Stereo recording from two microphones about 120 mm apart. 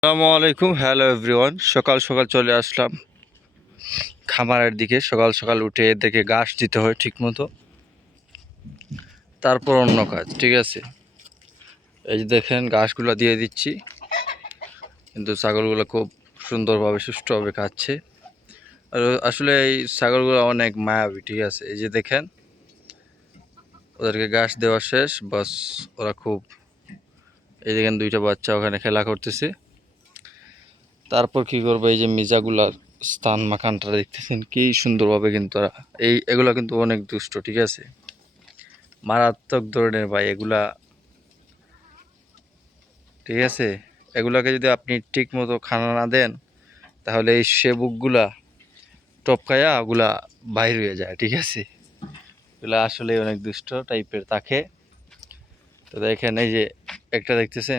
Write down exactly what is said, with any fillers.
আসসালামু আলাইকুম, hello everyone. সকাল সকাল চলে আসলাম খামারের দিকে। সকাল সকাল উঠে এদেরকে ঘাস দিতে হয় ঠিক মতো, তারপর অন্য কাজ। ঠিক আছে, এই যে দেখেন ঘাসগুলো দিয়ে দিচ্ছি, কিন্তু ছাগলগুলো খুব সুন্দরভাবে সুষ্ঠুভাবে খাচ্ছে। আর আসলে এই ছাগলগুলো অনেক মায়াবী। ঠিক আছে, এই যে দেখেন ওদেরকে ঘাস দেওয়া শেষ, বাস ওরা খুব, এই দেখেন দুইটা বাচ্চা ওখানে খেলা করতেছে। তারপর কি করবো, এই যে মিজাগুলার স্থান মাখানটা দেখতেছেন কি সুন্দরভাবে, কিন্তু এই এগুলা কিন্তু অনেক দুষ্ট। ঠিক আছে, মারাত্মক ধরনের ভাই এগুলা। ঠিক আছে, এগুলাকে যদি আপনি ঠিক মতো খানা না দেন, তাহলে এই সেবুকগুলা টপকায়া ওগুলা বাইর হয়ে যায়। ঠিক আছে, এগুলা আসলে অনেক দুষ্ট টাইপের থাকে। তো দেখেন এই যে একটা দেখতেছেন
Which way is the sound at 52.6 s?
5° right (ahead or behind).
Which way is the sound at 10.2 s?
40° right (ahead or behind).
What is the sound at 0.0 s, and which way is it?
Speech, 10° right (ahead or behind).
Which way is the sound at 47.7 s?
5° left (ahead or behind).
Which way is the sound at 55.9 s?
20° right (ahead or behind).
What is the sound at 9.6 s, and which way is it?
Speech, 20° right (ahead or behind).